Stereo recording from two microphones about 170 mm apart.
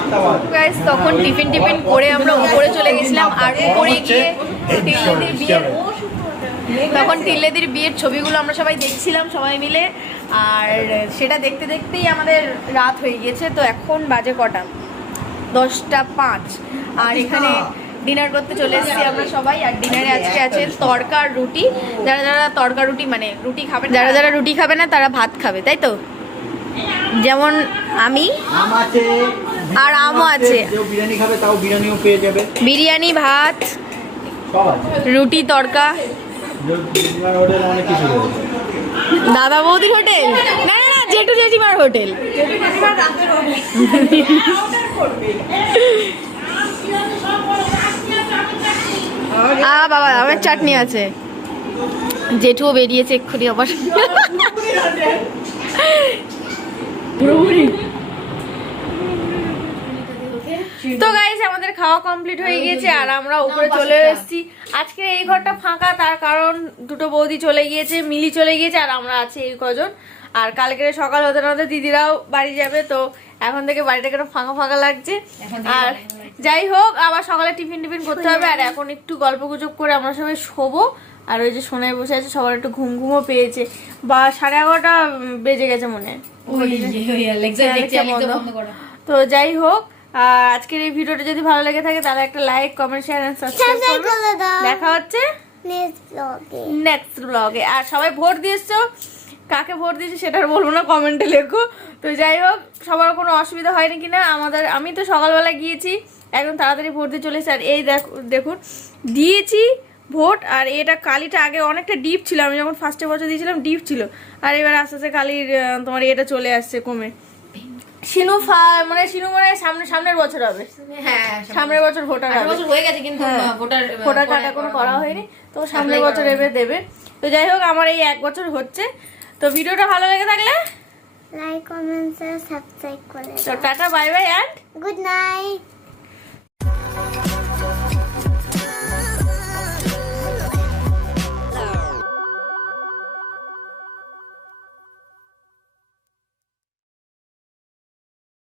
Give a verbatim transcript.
Guys তখন tiffin tiffin করে আমরা উপরে চলে গেছিলাম আর উপরে গিয়ে টিল্লেদির বিয়ের তখন টিল্লেদির বিয়ের ছবিগুলো আমরা সবাই দেখছিলাম সবাই মিলে আর সেটা দেখতে দেখতেই আমাদের রাত হয়ে গেছে। তো এখন বাজে কটা দশটা পাঁচ আর এখানে ডিনার করতে চলে এসেছি আমরা সবাই। আর ডিনারে আজকে আছে তড়কা আর রুটি। যারা যারা তড়কা রুটি মানে রুটি খাবে যারা যারা রুটি খাবে না তারা ভাত খাবে তাই তো, যেমন আমি আর আমও আছে। বিরিয়ানি খাবে তাও বিরিয়ানিও পেয়ে যাবে, বিরিয়ানি ভাত রুটি তড়কা। দাদা বৌদির হোটেল না না জেঠু জেঠিমার হোটেল। আ বাবা আমের চাটনি আছে। জেঠুও বেরিয়েছে এক্ষুনি আবার। তো গাইস আমাদের খাওয়া কমপ্লিট হয়ে গিয়েছে আর আমরা উপরে চলে এসেছি। আজকে এই ঘরটা ফাঁকা, তার কারণ দুটো বৌদি চলে গিয়েছে, মিলি চলে গিয়েছে আর আমরা আছি এই কজন। আর কালকে সকাল হতে না হতে দিদিরাও বাড়ি যাবে, তো এখন থেকে বাড়িটাকে ফাঁকা ফাঁকা লাগছে। আর যাই হোক আবার সকালে টিফিন টিফিন করতে হবে। আর এখন একটু গল্প গুজব করে আমরা সবাই শোবো। আর ওই যে সোনায় বসে আছে, সবার একটু ঘুম ঘুমও পেয়েছে, বা সাড়ে এগারোটা বেজে গেছে মনে। তো যাই হোক আর আজকের এই ভিডিওটা যদি ভালো লেগে থাকে তাহলে একটা like comment share and subscribe করে দাও। দেখা হচ্ছে নেক্সট ব্লগে নেক্সট ব্লগে আর সবাই ভোট দিয়েছো, কাকে ভোট দিয়েছো সেটা বলবো না, কমেন্টে লেখো। তো যাই হোক সবার কোনো অসুবিধা হয়নি কিনা আমাদের। আমি তো সকালবেলা গিয়েছি একদম তাড়াতাড়ি ভোট দিয়ে চলেছি। আর এই দেখুন দিয়েছি ভোট। আর এটা কালিটা আগে অনেকটা ডিপ ছিল, আমি যখন ফার্স্টে বছর দিয়েছিলাম ডিপ ছিল, আর এবার আস্তে আস্তে কালির তোমার এটা চলে আসছে কমে। শিনু মানে শিনু মানে সামনে সামনের বছর হবে, হ্যাঁ সামনের বছর ভোটার হয়ে গেছে কিন্তু ভোটার ভোটার কার্ড এখনো করা হয়নি, তো সামনের বছর এবার দেবে। তো যাই হোক আমার এই এক বছর হচ্ছে। তো ভিডিওটা ভালো লেগে থাকলে লাইক কমেন্ট শেয়ার সাবস্ক্রাইব করে দাও। তো tata bye bye and good night.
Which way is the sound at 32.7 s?
Centre (ahead or behind).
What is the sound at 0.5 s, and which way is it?
A woman's voice, 5° right (ahead or behind).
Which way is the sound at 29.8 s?
20° right (ahead or behind).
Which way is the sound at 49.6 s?
20° right (ahead or behind).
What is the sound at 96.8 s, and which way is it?
A woman's voice, 10° left (ahead or behind).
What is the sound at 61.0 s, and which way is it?
A woman's voice, centre (ahead or behind).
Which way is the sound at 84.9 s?
10° left (ahead or behind).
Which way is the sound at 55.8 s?
20° right (ahead or behind).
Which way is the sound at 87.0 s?
50° right (ahead or behind).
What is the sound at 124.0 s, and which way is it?
A woman's voice, 15° left (ahead or behind).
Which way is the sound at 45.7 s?
25° right (ahead or behind).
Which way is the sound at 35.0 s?
5° right (ahead or behind).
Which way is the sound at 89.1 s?
10° left (ahead or behind).